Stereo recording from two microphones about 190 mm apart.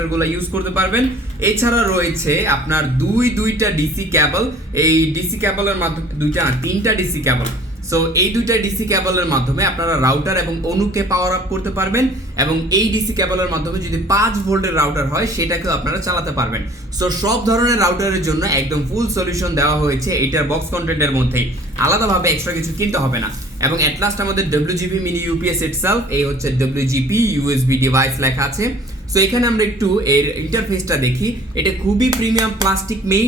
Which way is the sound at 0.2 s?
10° right (ahead or behind).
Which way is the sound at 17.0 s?
20° right (ahead or behind).